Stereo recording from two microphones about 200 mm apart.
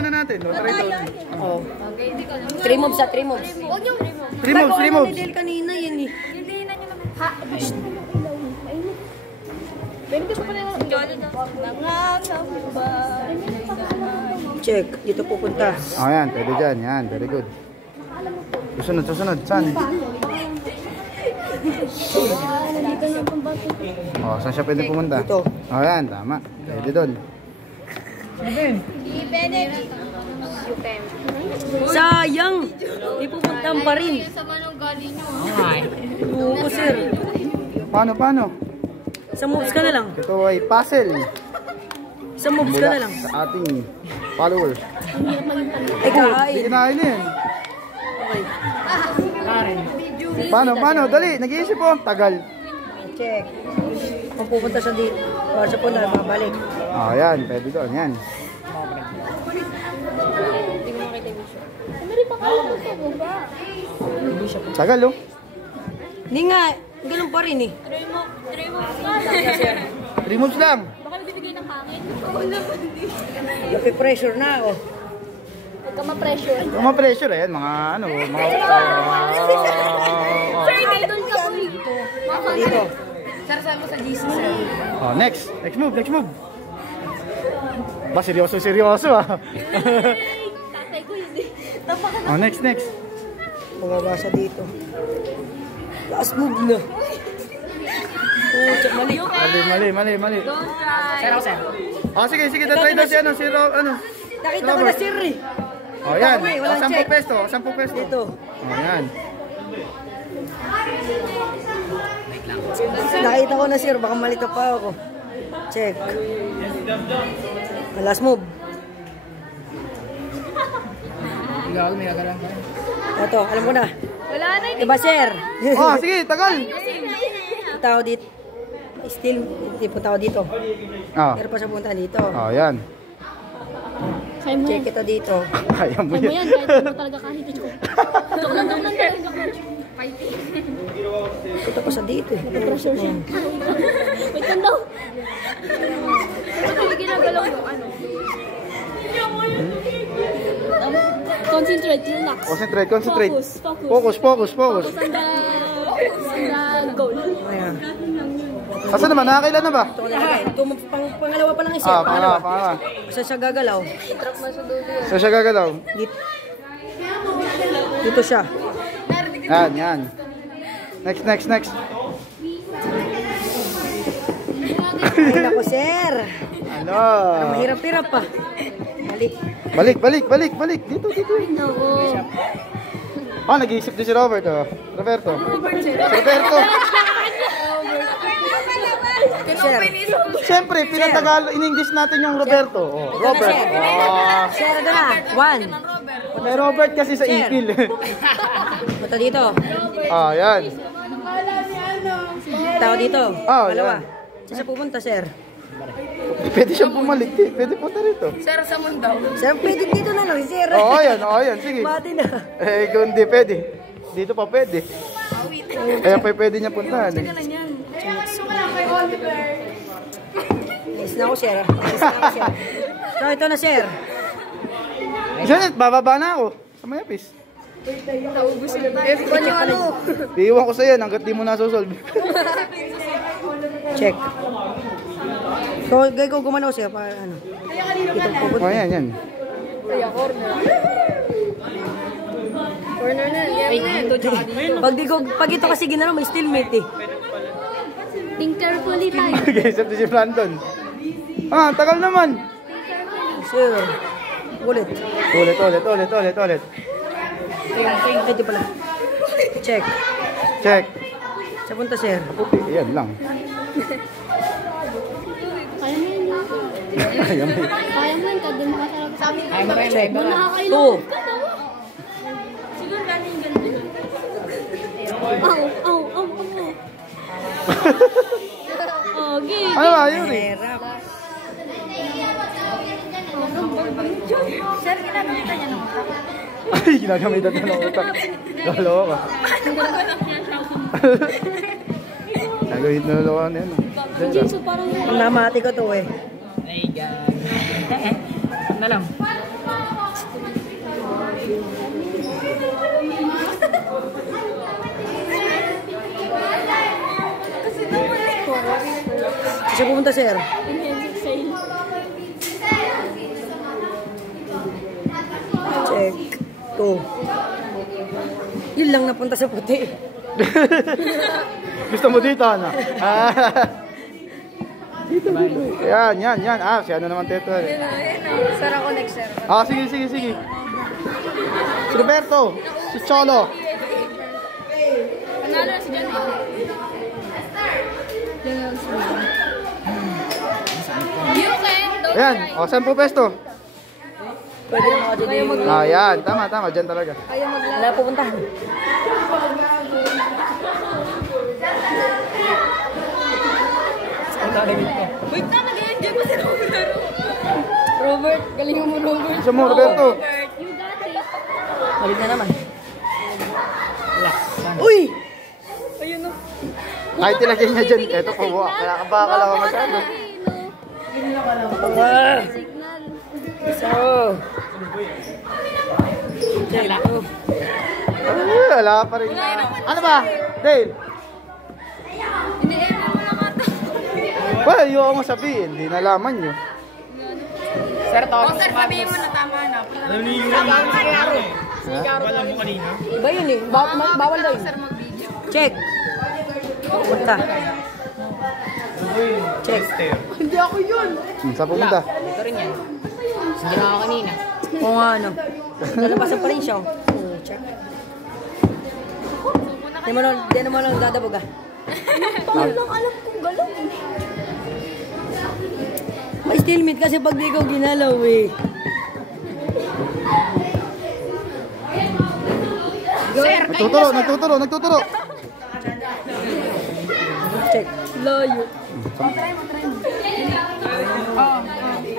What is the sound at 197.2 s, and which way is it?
Speech, 25° left (ahead or behind).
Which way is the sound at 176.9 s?
5° right (ahead or behind).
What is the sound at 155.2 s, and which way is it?
Music, 35° right (ahead or behind).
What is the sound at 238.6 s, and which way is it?
Speech, 5° right (ahead or behind).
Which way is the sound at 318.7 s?
15° left (ahead or behind).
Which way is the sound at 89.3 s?
35° right (ahead or behind).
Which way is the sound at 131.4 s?
25° left (ahead or behind).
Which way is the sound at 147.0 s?
5° left (ahead or behind).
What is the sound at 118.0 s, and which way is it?
Speech, 15° left (ahead or behind).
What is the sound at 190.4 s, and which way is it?
Speech, 10° left (ahead or behind).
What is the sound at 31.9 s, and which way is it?
Speech, centre (ahead or behind).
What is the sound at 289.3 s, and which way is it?
Chatter, 65° left (ahead or behind).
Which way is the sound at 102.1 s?
45° right (ahead or behind).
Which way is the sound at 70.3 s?
25° right (ahead or behind).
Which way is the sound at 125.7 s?
15° right (ahead or behind).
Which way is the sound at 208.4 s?
60° left (ahead or behind).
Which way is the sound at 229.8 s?
10° left (ahead or behind).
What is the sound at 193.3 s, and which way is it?
Speech, 25° left (ahead or behind).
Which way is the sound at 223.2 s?
10° left (ahead or behind).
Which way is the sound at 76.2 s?
20° right (ahead or behind).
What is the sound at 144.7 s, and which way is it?
Speech, 30° right (ahead or behind).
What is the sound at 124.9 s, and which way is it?
Speech, 20° left (ahead or behind).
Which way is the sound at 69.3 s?
55° left (ahead or behind).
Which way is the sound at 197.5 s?
5° left (ahead or behind).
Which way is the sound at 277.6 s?
Centre (ahead or behind).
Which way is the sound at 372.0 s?
10° left (ahead or behind).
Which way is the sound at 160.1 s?
35° left (ahead or behind).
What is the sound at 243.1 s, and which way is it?
A woman's voice, 15° left (ahead or behind).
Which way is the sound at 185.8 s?
55° left (ahead or behind).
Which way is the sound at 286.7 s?
5° left (ahead or behind).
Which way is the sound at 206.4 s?
Centre (ahead or behind).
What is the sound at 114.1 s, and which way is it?
Speech, 15° left (ahead or behind).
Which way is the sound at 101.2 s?
40° left (ahead or behind).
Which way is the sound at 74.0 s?
35° left (ahead or behind).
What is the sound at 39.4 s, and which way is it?
Speech, 10° left (ahead or behind).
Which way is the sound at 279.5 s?
5° right (ahead or behind).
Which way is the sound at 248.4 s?
45° right (ahead or behind).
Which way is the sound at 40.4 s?
20° right (ahead or behind).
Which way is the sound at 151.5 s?
30° right (ahead or behind).